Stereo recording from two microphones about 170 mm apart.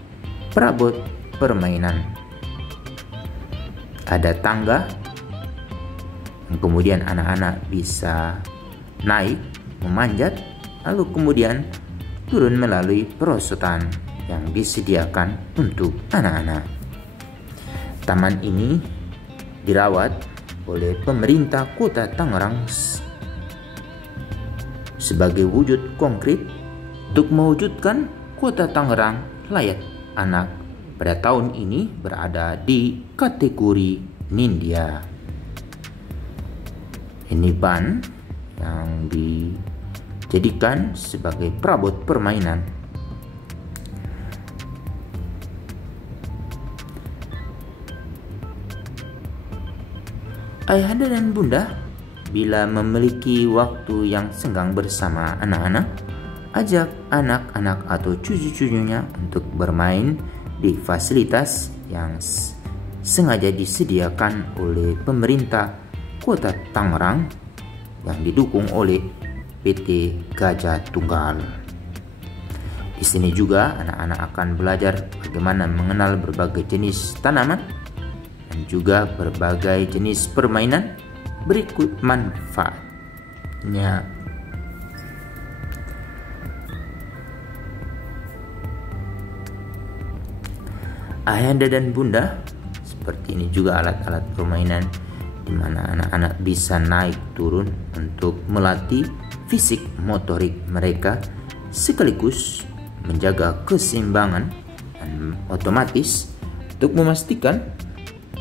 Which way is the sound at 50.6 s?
30° left (ahead or behind).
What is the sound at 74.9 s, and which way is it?
Speech, centre (ahead or behind).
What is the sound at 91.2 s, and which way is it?
Speech, 20° left (ahead or behind).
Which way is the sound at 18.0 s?
20° left (ahead or behind).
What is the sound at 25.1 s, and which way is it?
Speech, 20° left (ahead or behind).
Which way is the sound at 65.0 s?
15° left (ahead or behind).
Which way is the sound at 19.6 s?
20° left (ahead or behind).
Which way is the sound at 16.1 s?
20° left (ahead or behind).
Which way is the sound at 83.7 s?
20° left (ahead or behind).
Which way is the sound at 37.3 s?
20° left (ahead or behind).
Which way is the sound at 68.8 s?
20° left (ahead or behind).